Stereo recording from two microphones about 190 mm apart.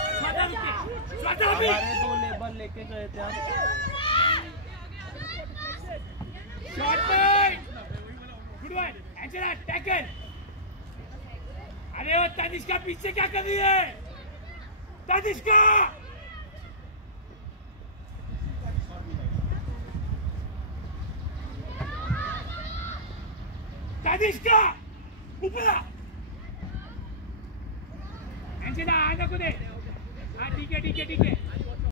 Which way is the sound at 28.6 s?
60° left (ahead or behind).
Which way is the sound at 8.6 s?
40° left (ahead or behind).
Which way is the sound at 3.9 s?
25° left (ahead or behind).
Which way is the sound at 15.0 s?
45° left (ahead or behind).